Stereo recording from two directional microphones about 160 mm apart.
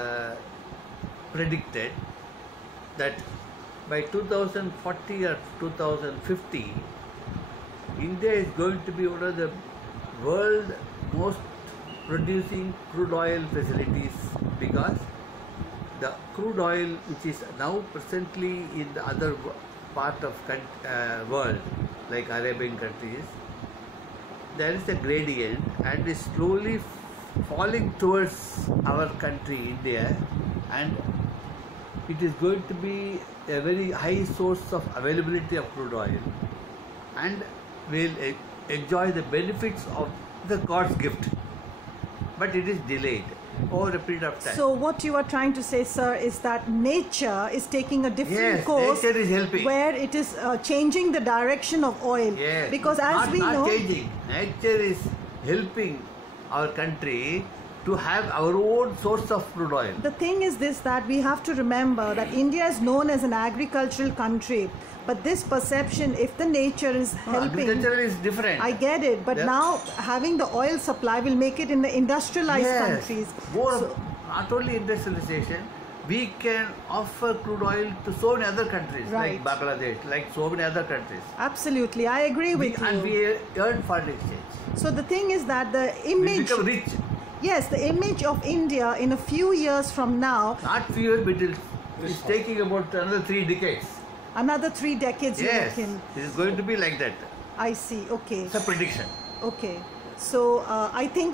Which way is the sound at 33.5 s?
20° left (ahead or behind).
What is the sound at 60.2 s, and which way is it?
A woman's voice, 5° right (ahead or behind).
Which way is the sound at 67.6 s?
10° left (ahead or behind).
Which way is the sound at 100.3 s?
10° right (ahead or behind).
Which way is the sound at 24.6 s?
15° left (ahead or behind).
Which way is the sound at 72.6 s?
10° left (ahead or behind).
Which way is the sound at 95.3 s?
10° left (ahead or behind).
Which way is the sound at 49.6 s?
5° right (ahead or behind).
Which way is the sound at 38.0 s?
10° left (ahead or behind).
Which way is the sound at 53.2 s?
15° left (ahead or behind).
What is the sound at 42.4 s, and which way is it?
Speech, 10° left (ahead or behind).